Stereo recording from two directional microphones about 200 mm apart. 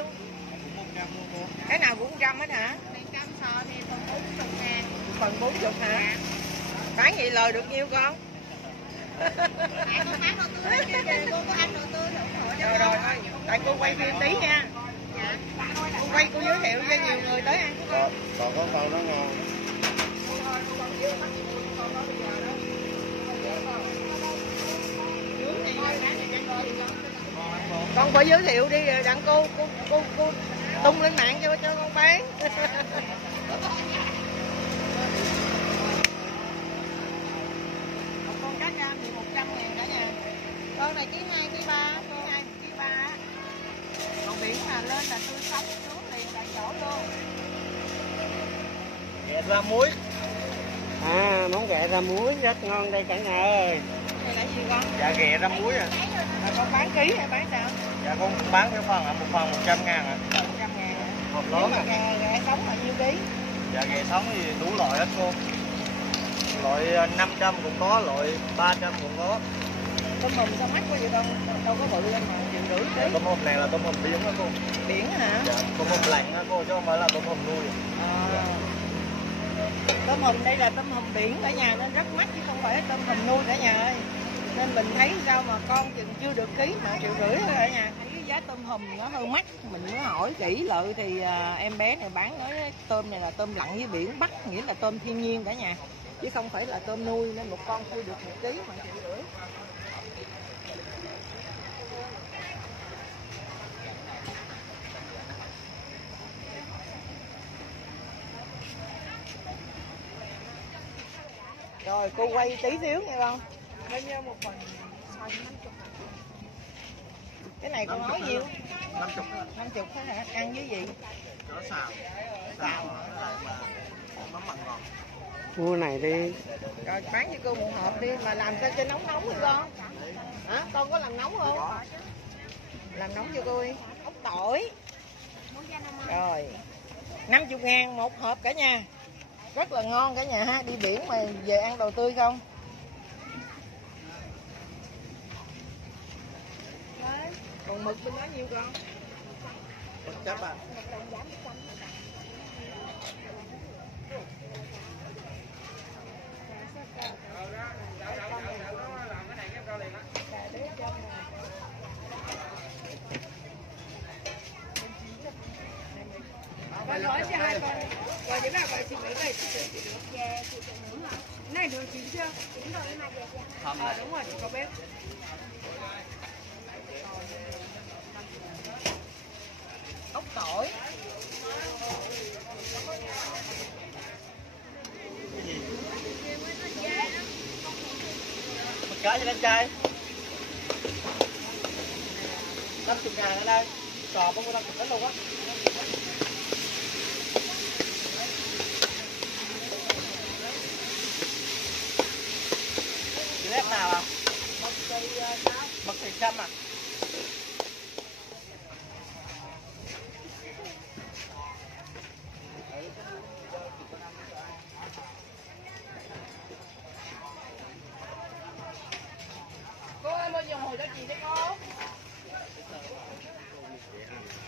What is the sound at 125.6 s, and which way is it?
Speech, 10° right (ahead or behind).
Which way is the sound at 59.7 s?
5° left (ahead or behind).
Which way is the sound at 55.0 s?
10° left (ahead or behind).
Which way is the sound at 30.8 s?
40° left (ahead or behind).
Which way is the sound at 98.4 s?
15° right (ahead or behind).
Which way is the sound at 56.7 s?
40° left (ahead or behind).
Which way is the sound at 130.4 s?
45° left (ahead or behind).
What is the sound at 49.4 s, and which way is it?
Speech, 25° left (ahead or behind).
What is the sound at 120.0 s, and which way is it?
A woman's voice, 40° left (ahead or behind).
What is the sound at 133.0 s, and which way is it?
Speech, 50° left (ahead or behind).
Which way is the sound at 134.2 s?
30° left (ahead or behind).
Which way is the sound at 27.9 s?
50° left (ahead or behind).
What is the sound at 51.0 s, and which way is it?
Speech, 15° right (ahead or behind).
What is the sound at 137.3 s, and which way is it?
A man's voice, 35° left (ahead or behind).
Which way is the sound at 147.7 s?
45° left (ahead or behind).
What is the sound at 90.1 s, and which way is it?
Speech, 25° right (ahead or behind).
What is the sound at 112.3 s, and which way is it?
A woman's voice, 35° left (ahead or behind).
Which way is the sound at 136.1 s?
40° left (ahead or behind).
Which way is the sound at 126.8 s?
50° left (ahead or behind).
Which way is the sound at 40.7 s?
20° left (ahead or behind).